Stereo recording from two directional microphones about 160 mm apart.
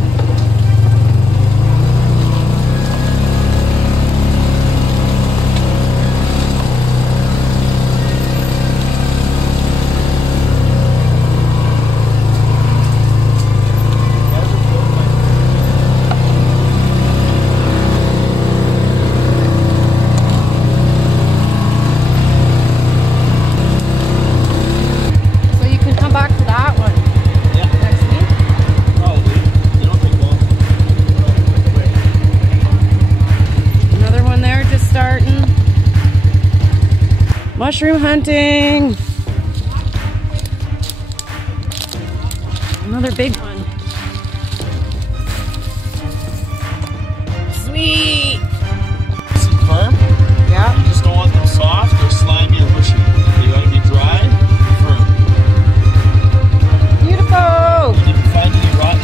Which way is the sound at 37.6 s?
15° right (ahead or behind).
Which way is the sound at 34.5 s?
Centre (ahead or behind).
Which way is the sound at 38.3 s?
5° right (ahead or behind).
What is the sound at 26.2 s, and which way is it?
Vehicle, centre (ahead or behind).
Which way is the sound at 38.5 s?
15° left (ahead or behind).